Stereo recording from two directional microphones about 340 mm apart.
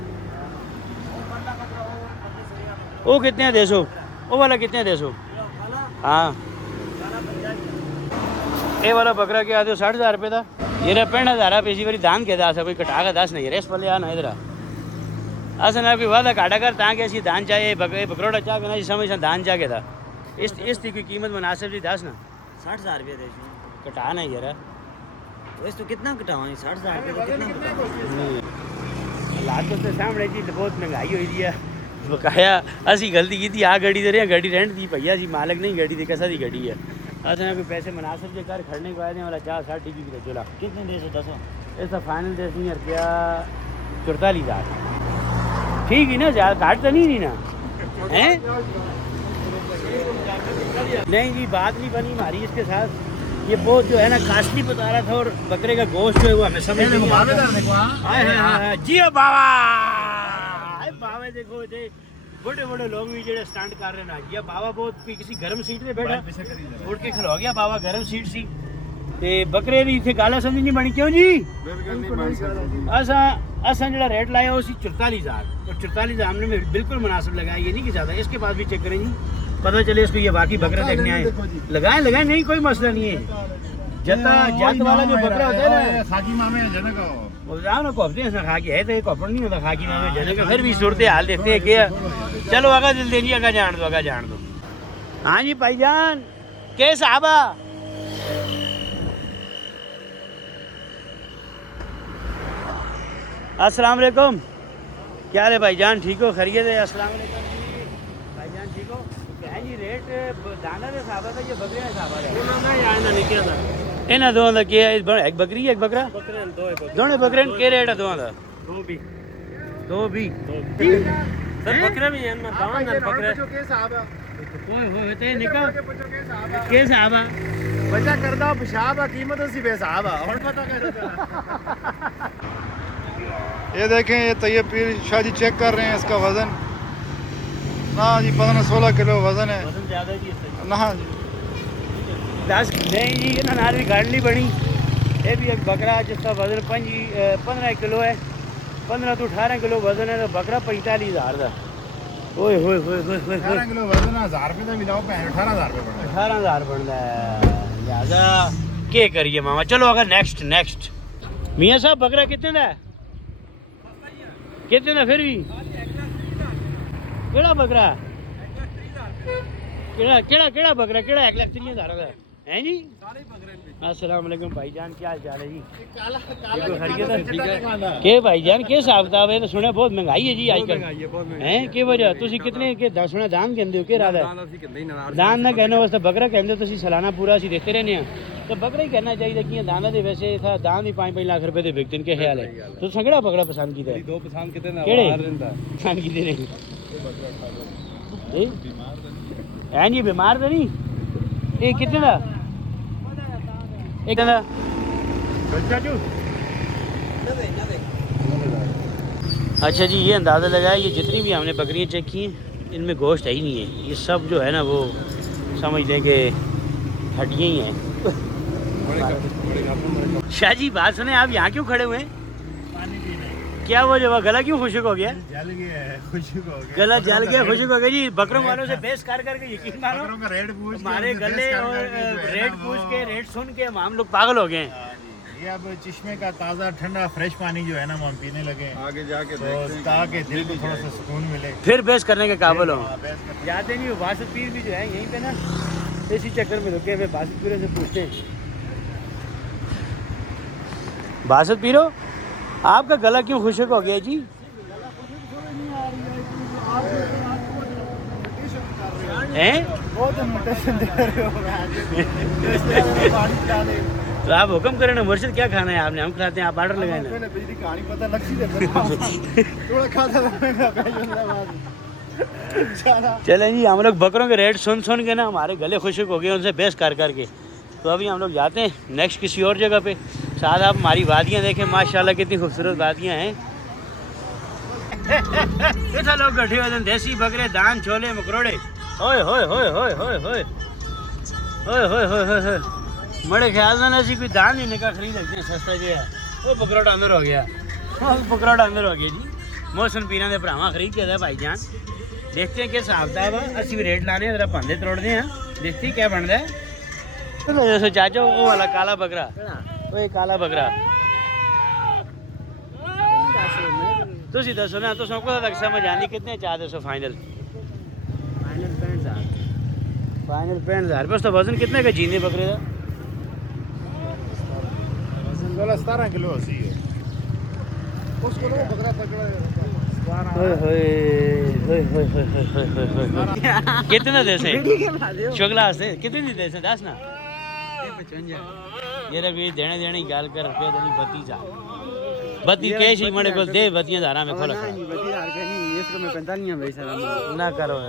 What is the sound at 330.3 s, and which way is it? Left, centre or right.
Speech, centre.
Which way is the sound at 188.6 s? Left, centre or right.
Right.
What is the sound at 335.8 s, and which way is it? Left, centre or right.
Speech, left.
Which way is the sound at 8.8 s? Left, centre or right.
Centre.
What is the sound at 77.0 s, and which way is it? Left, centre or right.
Speech, centre.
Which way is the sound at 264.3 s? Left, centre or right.
Centre.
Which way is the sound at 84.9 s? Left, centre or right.
Left.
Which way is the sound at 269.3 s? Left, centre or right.
Left.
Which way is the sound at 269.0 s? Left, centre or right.
Centre.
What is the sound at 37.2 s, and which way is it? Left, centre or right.
Speech, left.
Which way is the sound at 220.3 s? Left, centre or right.
Centre.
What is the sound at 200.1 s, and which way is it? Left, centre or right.
Speech, centre.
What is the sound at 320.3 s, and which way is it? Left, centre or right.
Speech, centre.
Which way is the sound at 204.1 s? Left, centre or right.
Centre.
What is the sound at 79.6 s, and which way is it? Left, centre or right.
Speech, centre.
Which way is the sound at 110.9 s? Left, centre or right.
Centre.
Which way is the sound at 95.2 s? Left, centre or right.
Centre.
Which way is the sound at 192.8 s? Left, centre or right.
Right.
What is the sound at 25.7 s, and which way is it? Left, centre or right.
Speech, left.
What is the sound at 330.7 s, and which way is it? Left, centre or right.
Speech, left.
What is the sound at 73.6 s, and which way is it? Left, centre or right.
Speech, centre.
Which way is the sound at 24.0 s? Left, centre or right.
Centre.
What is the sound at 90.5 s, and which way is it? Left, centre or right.
Speech, centre.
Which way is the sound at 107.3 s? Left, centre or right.
Centre.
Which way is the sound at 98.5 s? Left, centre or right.
Left.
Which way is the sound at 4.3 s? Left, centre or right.
Centre.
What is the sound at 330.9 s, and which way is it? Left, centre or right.
Speech, centre.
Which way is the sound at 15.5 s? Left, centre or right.
Centre.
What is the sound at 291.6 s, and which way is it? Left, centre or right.
Speech, centre.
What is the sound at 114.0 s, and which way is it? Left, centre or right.
Speech, centre.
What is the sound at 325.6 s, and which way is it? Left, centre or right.
Speech, centre.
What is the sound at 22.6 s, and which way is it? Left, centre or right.
Speech, left.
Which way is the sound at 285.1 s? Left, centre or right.
Centre.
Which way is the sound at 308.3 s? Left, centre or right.
Centre.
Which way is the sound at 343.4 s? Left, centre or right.
Left.